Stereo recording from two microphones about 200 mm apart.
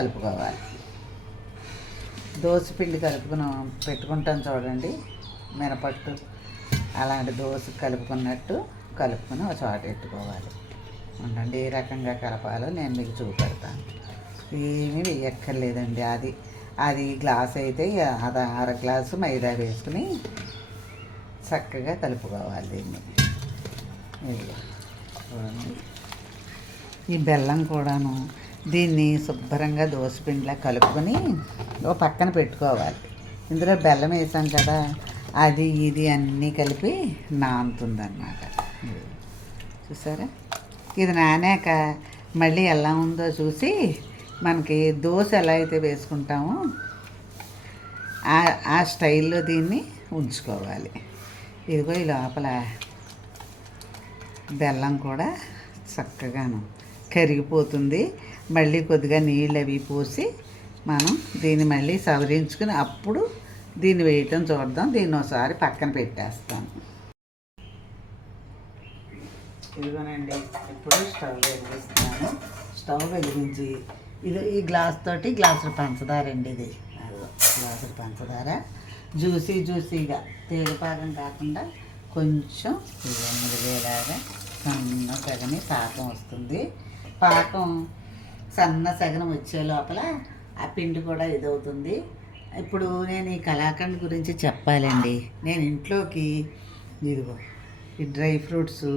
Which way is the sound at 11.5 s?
10° left (ahead or behind).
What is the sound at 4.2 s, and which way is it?
Speech, 10° left (ahead or behind).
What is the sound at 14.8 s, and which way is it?
Speech, 10° left (ahead or behind).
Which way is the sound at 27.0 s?
15° right (ahead or behind).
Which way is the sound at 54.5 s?
Centre (ahead or behind).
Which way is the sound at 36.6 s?
15° left (ahead or behind).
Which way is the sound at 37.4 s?
5° left (ahead or behind).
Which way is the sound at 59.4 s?
5° left (ahead or behind).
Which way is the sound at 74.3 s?
Centre (ahead or behind).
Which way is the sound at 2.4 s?
20° left (ahead or behind).